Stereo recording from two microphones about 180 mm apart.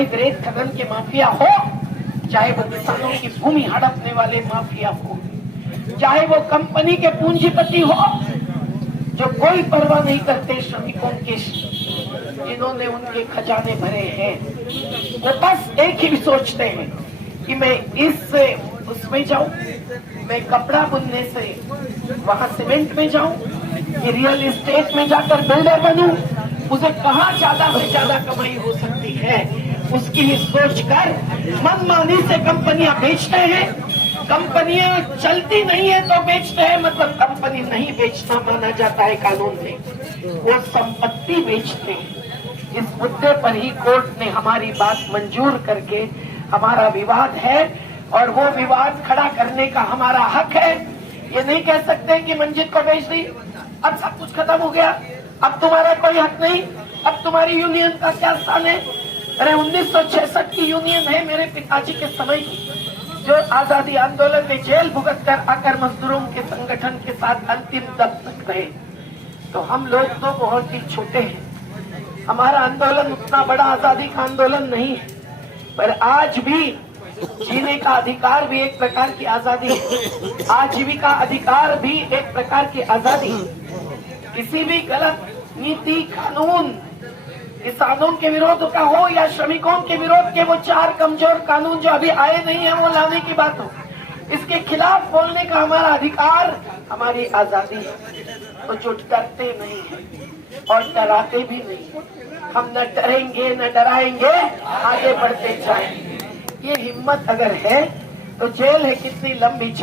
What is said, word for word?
अंग्रेज सदन के माफिया हो, चाहे वो किसानों की भूमि हड़पने वाले माफिया हो, चाहे वो कंपनी के पूंजीपति हो जो कोई परवाह नहीं करते श्रमिकों के, जिन्होंने उनके खजाने भरे हैं, वो बस एक ही सोचते हैं कि मैं इससे उसमें जाऊं, मैं कपड़ा बुनने से वहां सीमेंट में जाऊं, ये रियल एस्टेट में जाकर बिल्डर बनूं, मुझे कहाँ ज्यादा से ज्यादा कमाई हो सकती है, उसकी ही सोचकर मनमानी से कंपनियां बेचते हैं। कंपनियां चलती नहीं है तो बेचते हैं, मतलब कंपनी नहीं बेचना माना जाता है कानून में, वो संपत्ति बेचते हैं। इस मुद्दे पर ही कोर्ट ने हमारी बात मंजूर करके हमारा विवाद है और वो विवाद खड़ा करने का हमारा हक है। ये नहीं कह सकते कि मंजित को बेच दी, अब सब कुछ खत्म हो गया, अब तुम्हारा कोई हक नहीं, अब तुम्हारी यूनियन का क्या स्थान है। अरे उन्नीस सौ छियासठ की यूनियन है मेरे पिताजी के समय की, जो आजादी आंदोलन में जेल भुगत कर आकर मजदूरों के संगठन के साथ अंतिम दम तक रहे। तो हम लोग तो बहुत ही छोटे हैं, हमारा आंदोलन उतना बड़ा आजादी का आंदोलन नहीं है, पर आज भी जीने का अधिकार भी एक प्रकार की आजादी है, आजीविका अधिकार भी एक प्रकार की आजादी है। किसी भी गलत नीति कानून किसानों के विरोध का हो या श्रमिकों के विरोध के, वो चार कमजोर कानून जो अभी आए नहीं है वो लाने की बात हो, इसके खिलाफ बोलने का हमारा अधिकार, हमारी आजादी है। तो जो डरते नहीं है और डराते भी नहीं, हम न डरेंगे न डराएंगे, आगे बढ़ते जाएंगे। ये हिम्मत अगर है तो जेल है कितनी लंबी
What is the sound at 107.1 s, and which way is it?
Speech, 20° right (ahead or behind).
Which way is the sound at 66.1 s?
15° right (ahead or behind).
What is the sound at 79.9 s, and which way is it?
A man's voice, 40° right (ahead or behind).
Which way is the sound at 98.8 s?
20° right (ahead or behind).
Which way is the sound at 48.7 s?
20° right (ahead or behind).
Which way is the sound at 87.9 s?
15° right (ahead or behind).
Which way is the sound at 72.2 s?
15° right (ahead or behind).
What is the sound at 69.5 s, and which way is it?
A man's voice, 15° right (ahead or behind).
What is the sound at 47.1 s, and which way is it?
A woman's voice, 15° right (ahead or behind).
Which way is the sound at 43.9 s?
5° right (ahead or behind).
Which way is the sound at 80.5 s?
15° right (ahead or behind).